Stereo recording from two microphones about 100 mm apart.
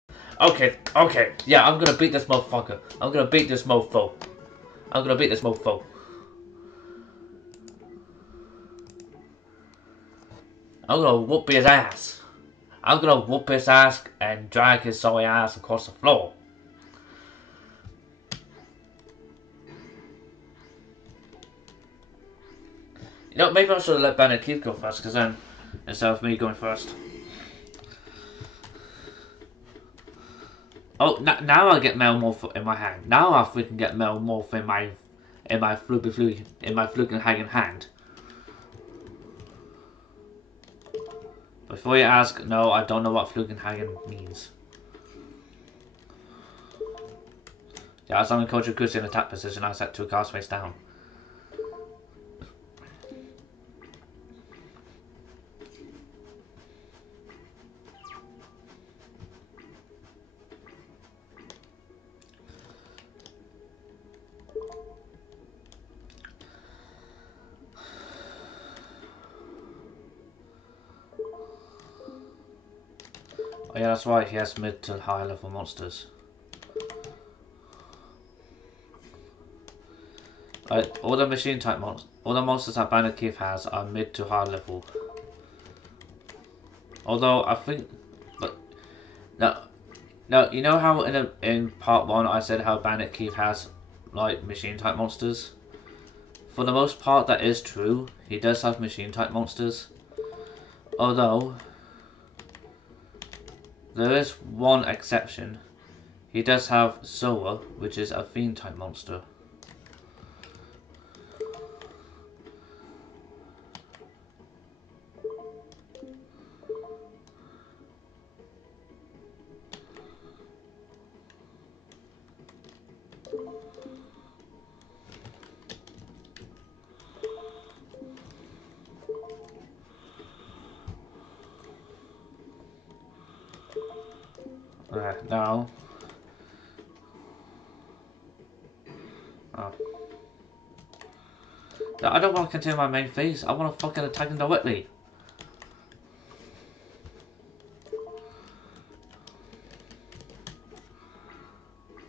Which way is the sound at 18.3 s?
25° left (ahead or behind).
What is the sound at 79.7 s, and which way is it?
Computer keyboard, 30° left (ahead or behind).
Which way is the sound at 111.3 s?
25° left (ahead or behind).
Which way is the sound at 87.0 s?
5° right (ahead or behind).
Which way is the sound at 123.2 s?
30° left (ahead or behind).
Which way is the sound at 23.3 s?
20° right (ahead or behind).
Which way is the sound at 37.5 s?
5° right (ahead or behind).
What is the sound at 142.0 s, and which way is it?
Speech, 5° right (ahead or behind).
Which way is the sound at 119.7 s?
30° left (ahead or behind).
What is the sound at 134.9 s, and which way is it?
Speech, 5° right (ahead or behind).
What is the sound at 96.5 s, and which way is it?
Speech, 5° right (ahead or behind).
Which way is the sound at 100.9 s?
5° right (ahead or behind).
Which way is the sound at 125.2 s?
25° left (ahead or behind).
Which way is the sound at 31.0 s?
5° right (ahead or behind).